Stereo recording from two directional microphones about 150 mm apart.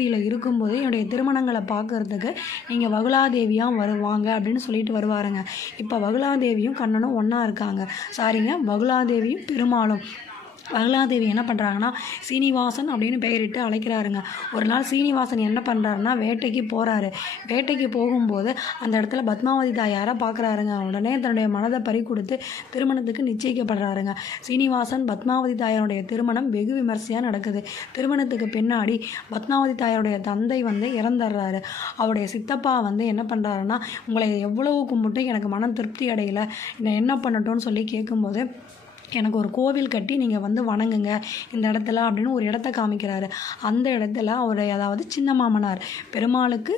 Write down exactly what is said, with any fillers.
இருக்கும்போது என்னுடைய திருமணங்களை பார்க்கறதுக்கு நீங்கள் வகுலாதேவியாக வருவாங்க அப்படின்னு சொல்லிட்டு வருவாருங்க. இப்போ வகுலாதேவியும் கண்ணனும் ஒன்றா இருக்காங்க. சாரிங்க, வகுலாதேவியும் பெருமாளும். வகுலாதேவி என்ன பண்ணுறாங்கன்னா சீனிவாசன் அப்படின்னு பெயரிட்டு அழைக்கிறாருங்க. ஒரு நாள் சீனிவாசன் என்ன பண்ணுறாருன்னா வேட்டைக்கு போகிறாரு. வேட்டைக்கு போகும்போது அந்த இடத்துல பத்மாவதி தாயாரை பார்க்குறாருங்க. உடனே தன்னுடைய மனதை பறி கொடுத்து திருமணத்துக்கு நிச்சயிக்கப்படுறாருங்க. சீனிவாசன் பத்மாவதி தாயாருடைய திருமணம் வெகு விமர்சையாக நடக்குது. திருமணத்துக்கு பின்னாடி பத்மாவதி தாயாருடைய தந்தை வந்து இறந்துடுறாரு. அவருடைய சித்தப்பா வந்து என்ன பண்ணுறாருன்னா உங்களை எவ்வளவு கும்பிட்டு எனக்கு மனம் திருப்தி அடையலை, நான் என்ன பண்ணட்டும்னு சொல்லி கேட்கும்போது எனக்கு ஒரு கோவில் கட்டி நீங்கள் வந்து வணங்குங்க இந்த இடத்துல அப்படின்னு ஒரு இடத்த காமிக்கிறாரு. அந்த இடத்துல அவருடைய அதாவது சின்ன மாமனார் பெருமாளுக்கு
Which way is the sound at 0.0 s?
25° left (ahead or behind).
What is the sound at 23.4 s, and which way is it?
A woman's voice, 25° left (ahead or behind).